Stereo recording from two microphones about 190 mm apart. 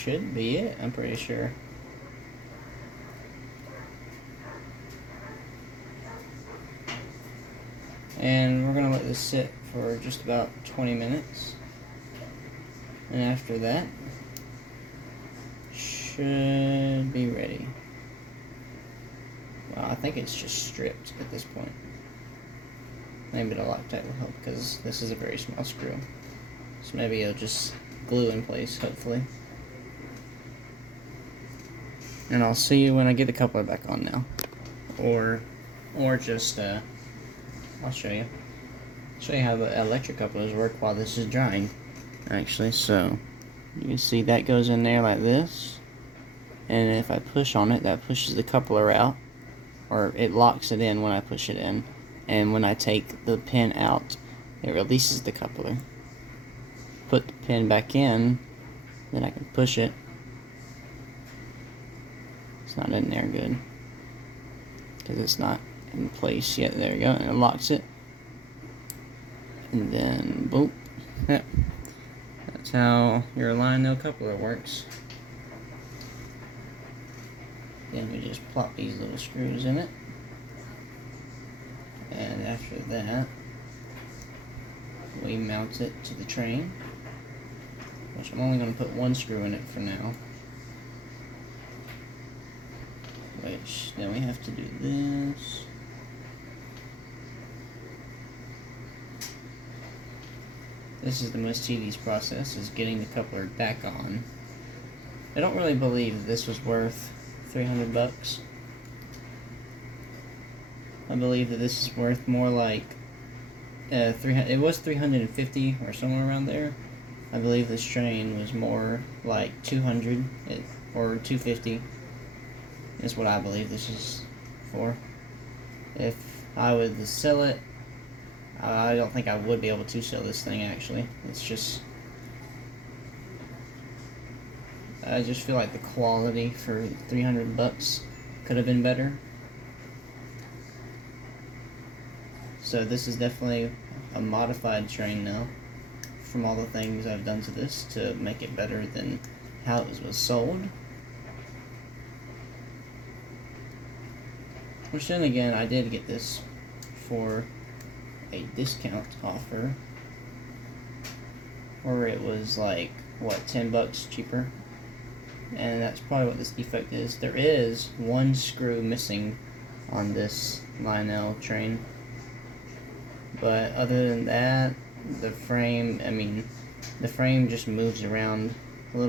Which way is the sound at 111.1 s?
40° right (ahead or behind).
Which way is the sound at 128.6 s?
50° right (ahead or behind).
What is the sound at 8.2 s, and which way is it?
Speech, 45° right (ahead or behind).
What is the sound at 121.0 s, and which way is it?
Speech, 50° right (ahead or behind).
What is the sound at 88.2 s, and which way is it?
Speech, 45° right (ahead or behind).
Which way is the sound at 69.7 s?
35° right (ahead or behind).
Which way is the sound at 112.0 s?
50° right (ahead or behind).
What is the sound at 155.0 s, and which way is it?
Speech, 50° right (ahead or behind).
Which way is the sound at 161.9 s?
40° right (ahead or behind).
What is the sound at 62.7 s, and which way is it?
Speech, 35° right (ahead or behind).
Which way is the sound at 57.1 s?
35° right (ahead or behind).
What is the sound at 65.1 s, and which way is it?
Speech, 35° right (ahead or behind).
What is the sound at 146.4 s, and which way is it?
Speech, 45° right (ahead or behind).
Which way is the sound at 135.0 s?
50° right (ahead or behind).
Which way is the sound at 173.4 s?
45° right (ahead or behind).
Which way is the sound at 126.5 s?
50° right (ahead or behind).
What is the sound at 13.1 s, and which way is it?
Speech, 45° right (ahead or behind).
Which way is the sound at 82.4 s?
45° right (ahead or behind).